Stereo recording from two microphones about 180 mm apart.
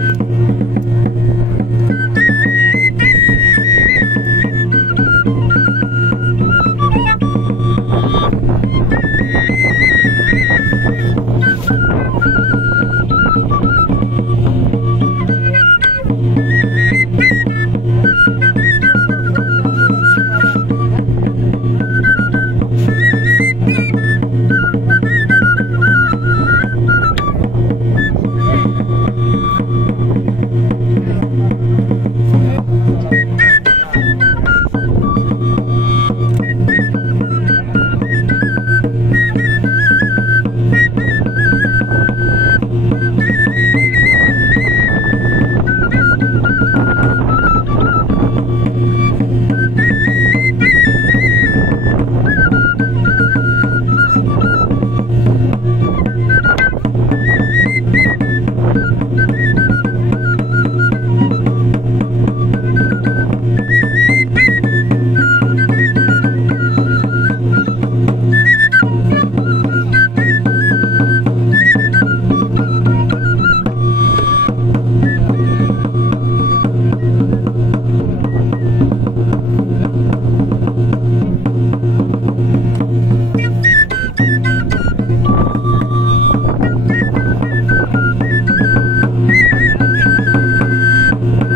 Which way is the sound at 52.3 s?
60° right (ahead or behind).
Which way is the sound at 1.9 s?
60° right (ahead or behind).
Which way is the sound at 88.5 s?
60° right (ahead or behind).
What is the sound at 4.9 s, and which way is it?
Music, 55° right (ahead or behind).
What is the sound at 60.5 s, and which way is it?
Music, 55° right (ahead or behind).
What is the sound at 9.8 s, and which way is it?
Music, 75° right (ahead or behind).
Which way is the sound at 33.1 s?
50° right (ahead or behind).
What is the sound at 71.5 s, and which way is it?
Music, 60° right (ahead or behind).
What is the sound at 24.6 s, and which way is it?
Music, 90° right.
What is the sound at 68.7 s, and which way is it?
Music, 65° right (ahead or behind).